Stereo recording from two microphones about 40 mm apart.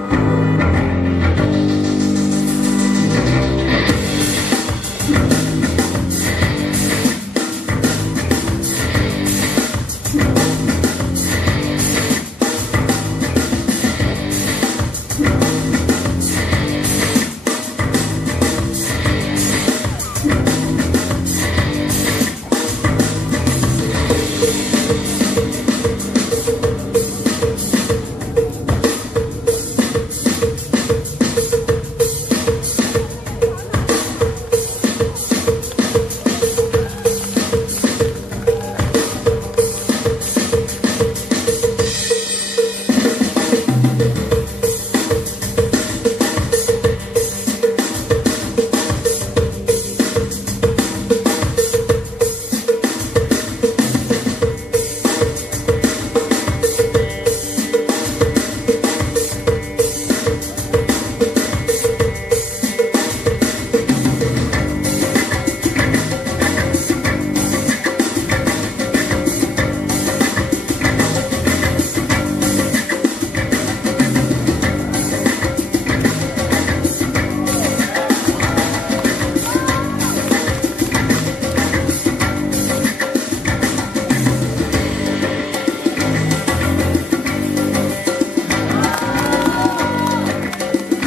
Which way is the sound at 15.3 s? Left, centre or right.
Right.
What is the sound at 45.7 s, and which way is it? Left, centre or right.
Music, right.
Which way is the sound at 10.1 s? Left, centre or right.
Right.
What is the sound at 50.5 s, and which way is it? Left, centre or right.
Drum, right.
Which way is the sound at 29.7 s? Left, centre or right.
Right.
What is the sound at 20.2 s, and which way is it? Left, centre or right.
Music, right.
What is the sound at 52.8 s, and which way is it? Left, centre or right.
Music, right.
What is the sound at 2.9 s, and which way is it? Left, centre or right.
Music, right.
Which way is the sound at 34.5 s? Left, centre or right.
Right.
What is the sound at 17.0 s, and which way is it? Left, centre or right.
Music, centre.